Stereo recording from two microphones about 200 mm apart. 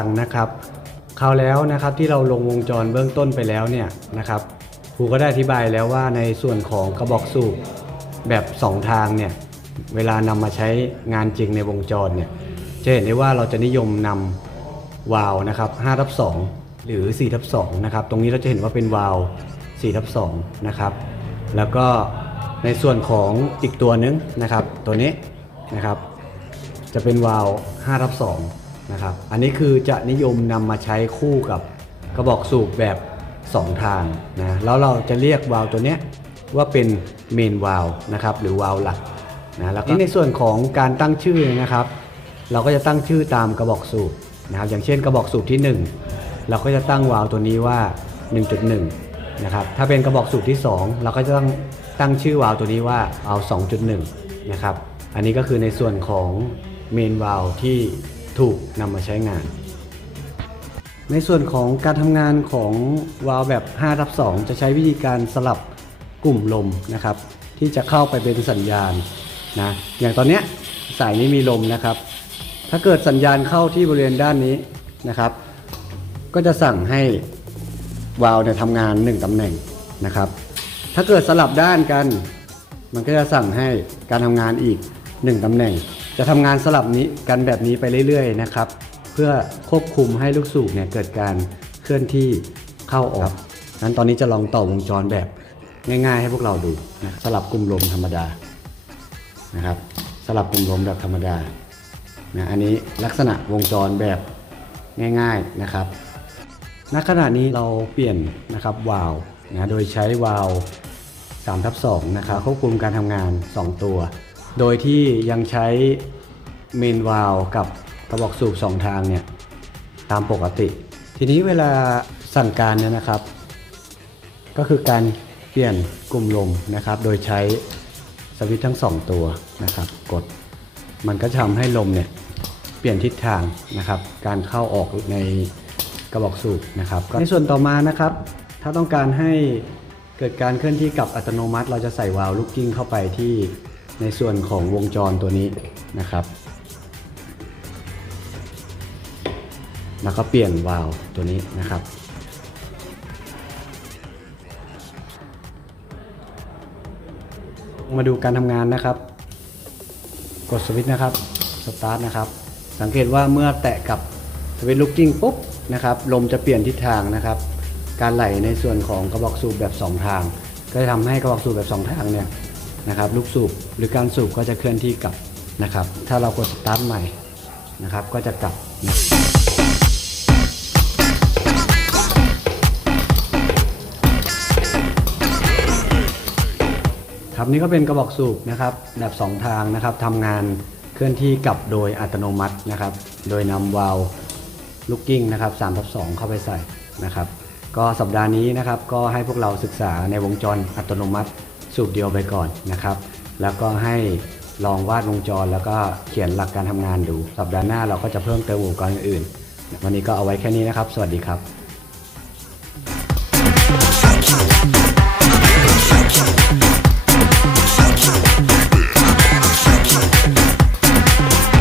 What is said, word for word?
นะครับคราวแล้วนะครับที่เราลงวงจรเบื้องต้นไปแล้วเนี่ยนะครับครูก็ได้อธิบายแล้วว่าในส่วนของกระบอกสูบแบบสองทางเนี่ยเวลานำมาใช้งานจริงในวงจรเนี่ยจะเห็นได้ว่าเราจะนิยมนำวาล์วนะครับห้าทับสองหรือสี่ทับสองนะครับตรงนี้เราจะเห็นว่าเป็นวาล์วสี่ทับสองนะครับแล้วก็ในส่วนของอีกตัวนึงนะครับตัวนี้นะครับจะเป็นวาล์วห้าทับสองนะครับอันนี้คือจะนิยมนำมาใช้คู่กับกระบอกสูบแบบสองทางนะแล้วเราจะเรียกวาล์วตัวนี้ว่าเป็นเมนวาล์วนะครับหรือวาล์วหลักนะแล้วก็ในส่วนของการตั้งชื่อนะครับเราก็จะตั้งชื่อตามกระบอกสูบนะครับอย่างเช่นกระบอกสูบที่หนึ่งเราก็จะตั้งวาล์วตัวนี้ว่า หนึ่งจุดหนึ่ง นะครับถ้าเป็นกระบอกสูบที่สองเราก็จะตั้งตั้งชื่อวาล์วตัวนี้ว่าเอา สองจุดหนึ่ง นะครับอันนี้ก็คือในส่วนของเมนวาล์วที่ถูกนำมาใช้งานในส่วนของการทำงานของวาล์วแบบห้าทับสองจะใช้วิธีการสลับกลุ่มลมนะครับที่จะเข้าไปเป็นสัญญาณนะอย่างตอนนี้สายนี้มีลมนะครับถ้าเกิดสัญญาณเข้าที่บริเวณด้านนี้นะครับก็จะสั่งให้วาล์วเนี่ยทำงานหนึ่งตำแหน่งนะครับถ้าเกิดสลับด้านกันมันก็จะสั่งให้การทำงานอีกหนึ่งตำแหน่งจะทำงานสลับนี้กันแบบนี้ไปเรื่อยๆนะครับเพื่อควบคุมให้ลูกสูบเนี่ยเกิดการเคลื่อนที่เข้าออกนั้นตอนนี้จะลองต่อวงจรแบบง่ายๆให้พวกเราดูนะสลับกลุ่มลมธรรมดานะครับสลับกลุ่มลมแบบธรรมดานะอันนี้ลักษณะวงจรแบบง่ายๆนะครับณขณะนี้เราเปลี่ยนนะครับวาล์วนะโดยใช้วาล์วสามทับสองนะครับควบคุมการทำงานสองตัวโดยที่ยังใช้เมนวาล์วกับกระบอกสูบสองทางเนี่ยตามปกติทีนี้เวลาสั่งการเนี่ยนะครับก็คือการเปลี่ยนกลุ่มลมนะครับโดยใช้สวิตช์ทั้งสองตัวนะครับกดมันก็ทำให้ลมเนี่ยเปลี่ยนทิศทางนะครับการเข้าออกในกระบอกสูบนะครับในส่วนต่อมานะครับถ้าต้องการให้เกิดการเคลื่อนที่กลับอัตโนมัติเราจะใส่วาล์วลูกกิ้งเข้าไปที่ในส่วนของวงจรตัวนี้นะครับแล้วก็เปลี่ยนวาล์วตัวนี้นะครับมาดูการทำงานนะครับกดสวิตช์นะครับสตาร์ทนะครับสังเกตว่าเมื่อแตะกับสวิตช์ลูกกิ้งปุ๊บนะครับลมจะเปลี่ยนทิศทางนะครับการไหลในส่วนของกระบอกสูบแบบสองทางก็จะทำให้กระบอกสูบแบบสองทางเนี่ยนะครับลูกสูบหรือการสูบก็จะเคลื่อนที่กลับนะครับถ้าเรากดสตาร์ทใหม่นะครับก็จะกลับนะครับนี่ก็เป็นกระบอกสูบนะครับแบบสองทางนะครับทำงานเคลื่อนที่กลับโดยอัตโนมัตินะครับโดยนำวาล์วลูกกิ้งนะครับสามทับสองเข้าไปใส่นะครับก็สัปดาห์นี้นะครับก็ให้พวกเราศึกษาในวงจรอัตโนมัติสูบเดียวไปก่อนนะครับแล้วก็ให้ลองวาดวงจรแล้วก็เขียนหลักการทำงานดูสัปดาห์หน้าเราก็จะเพิ่มเติมอุปกรณ์อื่นวันนี้ก็เอาไว้แค่นี้นะครับสวัสดีครับ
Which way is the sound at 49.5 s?
10° left (ahead or behind).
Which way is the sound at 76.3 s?
10° left (ahead or behind).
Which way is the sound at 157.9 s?
5° left (ahead or behind).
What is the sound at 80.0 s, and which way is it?
Speech, 15° left (ahead or behind).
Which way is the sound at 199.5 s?
5° left (ahead or behind).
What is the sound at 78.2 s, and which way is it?
A man's voice, 5° left (ahead or behind).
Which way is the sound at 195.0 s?
5° left (ahead or behind).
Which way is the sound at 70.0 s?
5° left (ahead or behind).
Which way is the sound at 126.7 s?
15° left (ahead or behind).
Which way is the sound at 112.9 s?
Centre (ahead or behind).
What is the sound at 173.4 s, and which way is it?
Speech, 35° left (ahead or behind).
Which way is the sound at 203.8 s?
5° left (ahead or behind).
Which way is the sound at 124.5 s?
20° left (ahead or behind).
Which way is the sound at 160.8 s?
5° left (ahead or behind).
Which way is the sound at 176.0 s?
Centre (ahead or behind).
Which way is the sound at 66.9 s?
15° left (ahead or behind).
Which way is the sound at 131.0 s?
Centre (ahead or behind).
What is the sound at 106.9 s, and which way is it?
Speech, 20° left (ahead or behind).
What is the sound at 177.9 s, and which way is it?
Speech, 5° left (ahead or behind).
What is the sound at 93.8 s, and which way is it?
Speech, 15° left (ahead or behind).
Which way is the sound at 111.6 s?
15° left (ahead or behind).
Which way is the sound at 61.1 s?
15° left (ahead or behind).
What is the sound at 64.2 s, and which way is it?
Speech, 20° left (ahead or behind).